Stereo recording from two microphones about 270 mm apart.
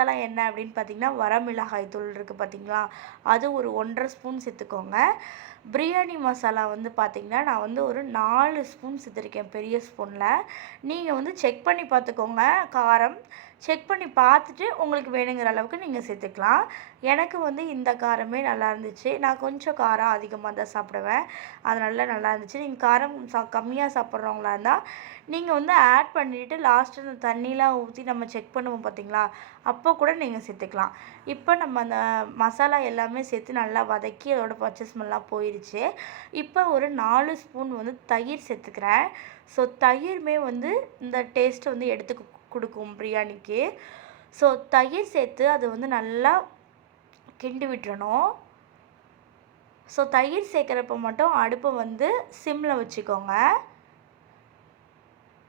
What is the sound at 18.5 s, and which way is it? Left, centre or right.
A woman's voice, right.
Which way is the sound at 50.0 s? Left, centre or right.
Right.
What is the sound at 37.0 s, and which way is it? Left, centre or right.
A woman's voice, right.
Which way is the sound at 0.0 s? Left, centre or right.
Right.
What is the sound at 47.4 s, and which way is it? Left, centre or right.
A woman's voice, right.